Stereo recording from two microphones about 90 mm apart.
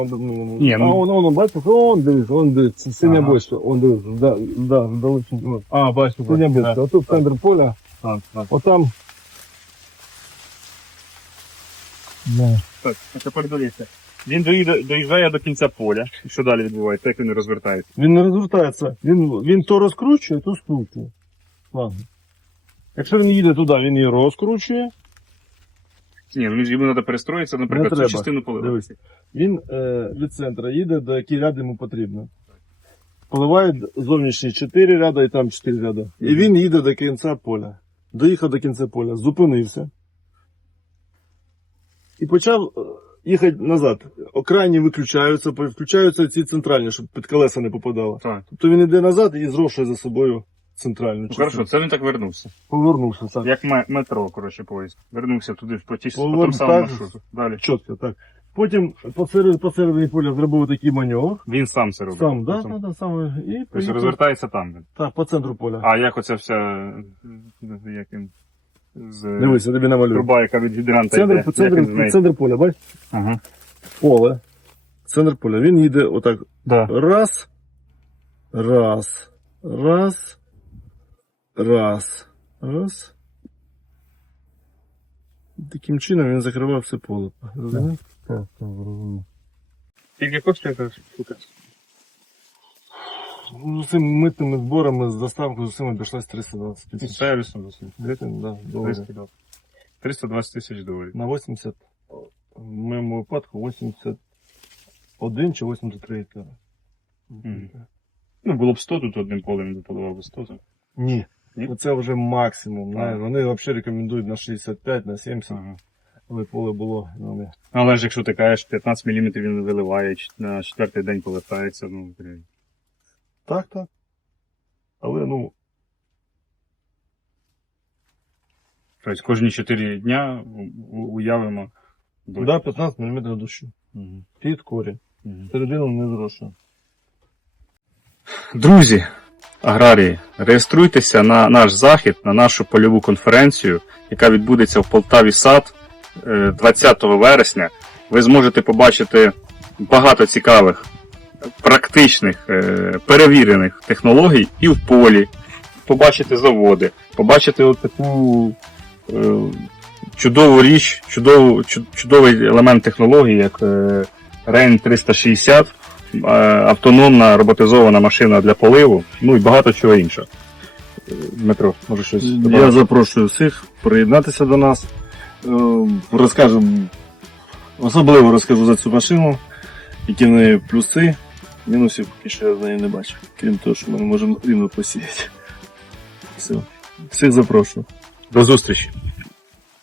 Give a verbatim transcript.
Ні, ну... А воно, воно, бачиш, он дивись, он дивись, синя ага. бочка, он дивись, да, да, далеко. А, бачу, синя бочка, да. А тут центр поля, так, так. Отам. Да. Так, а тепер дивіться. Він доїжджає до кінця поля. І що далі відбувається? Як він не розвертається? Він не розвертається. Він, він то розкручує, то скручує. Ладно. Якщо він їде туди, він її розкручує. Ні, ну йому треба перестроїтися, наприклад, цю частину поливати. Він е, від центра їде, до який ряд йому потрібно. Поливає зовнішні чотири ряда і там чотири ряда. Mm-hmm. І він їде до кінця поля. Доїхав до кінця поля, зупинився. І почав їхати назад. Окрайні виключаються, включаються ці центральні, щоб під колеса не попадало. Так. Тобто він йде назад і зрошує за собою центральну. Ну, хорошо, це він так вернувся. Повернувся, так. Як метро, коротше, поїзд. Вернувся туди, по тій самому маршруту. Далі. Чітко, так. Потім посередині поля зробив такий маневр. Він сам це робив? Сам, так, так, так, сам. І тобто розвертається там? Так, по центру поля. А як оця вся, як він, з дивись, я тобі намалюю. Труба, яка від гідранта центр, йде? Центр, центр поля, бач? Ага. Поле. Центр поля. Він їде отак. Да. Раз, раз, раз, раз, раз. Таким чином він закривав все поле. Розумієш? Так, так, розумію. Скільки коштує ця штука? З цими митними зборами, з доставкою, з усіма обійшлась триста двадцять тисяч. Сервісом, триста двадцять тисяч доларів. На вісімдесят, в моєму випадку, вісімдесят один чи вісімдесят три гектара. Mm. Ну, було б сто, тут одним полем подавав би сто. Ні. Ні? Це вже максимум. Ага. Вони взагалі рекомендують на шістдесят п'ять, на сімдесят. Ага. Але поле було. Ну, але ж якщо ти кажеш, п'ятнадцять міліметрів він виливає, на четвертий день повертається, ну, так, так. Але, ну... Тобто кожні чотири дня уявимо дощ. Да, п'ятнадцять міліметрів дощу. Угу. Під корінь. Угу. Середину не зрошує. Друзі, аграрії, реєструйтеся на наш захід, на нашу польову конференцію, яка відбудеться в Полтаві Сад двадцятого вересня. Ви зможете побачити багато цікавих, практичних, перевірених технологій і в полі, побачити заводи, побачити от таку чудову річ, чудову, чудовий елемент технології, як Рейн триста шістдесят, автономна роботизована машина для поливу, ну і багато чого іншого. Дмитро, може щось додати? Я запрошую всіх приєднатися до нас. Розкажу, особливо розкажу за цю машину, які в неї плюси, мінусів поки що я з неї не бачу. Крім того, що ми не можемо рівно посіяти. Все. Всіх запрошую. До зустрічі.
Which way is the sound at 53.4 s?
35° right (ahead or behind).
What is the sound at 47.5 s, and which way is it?
A man's voice, 5° left (ahead or behind).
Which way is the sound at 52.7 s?
5° left (ahead or behind).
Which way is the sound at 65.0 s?
35° left (ahead or behind).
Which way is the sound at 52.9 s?
20° left (ahead or behind).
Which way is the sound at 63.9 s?
Centre (ahead or behind).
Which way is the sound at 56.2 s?
Centre (ahead or behind).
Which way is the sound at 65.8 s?
15° right (ahead or behind).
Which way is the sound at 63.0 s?
15° left (ahead or behind).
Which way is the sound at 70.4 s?
45° right (ahead or behind).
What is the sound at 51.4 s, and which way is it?
A man's voice, 45° right (ahead or behind).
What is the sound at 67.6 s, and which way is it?
A man's voice, 5° right (ahead or behind).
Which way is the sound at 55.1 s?
25° right (ahead or behind).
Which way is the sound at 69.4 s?
40° left (ahead or behind).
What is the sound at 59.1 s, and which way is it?
Speech, 15° left (ahead or behind).